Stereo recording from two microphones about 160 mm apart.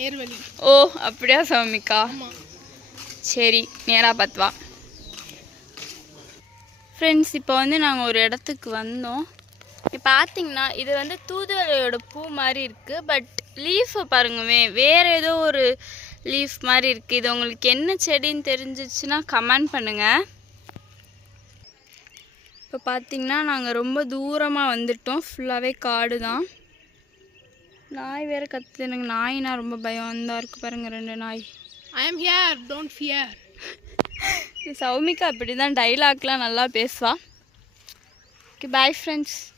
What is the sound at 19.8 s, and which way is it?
Speech, 10° right (ahead or behind).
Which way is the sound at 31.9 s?
25° right (ahead or behind).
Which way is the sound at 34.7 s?
Centre (ahead or behind).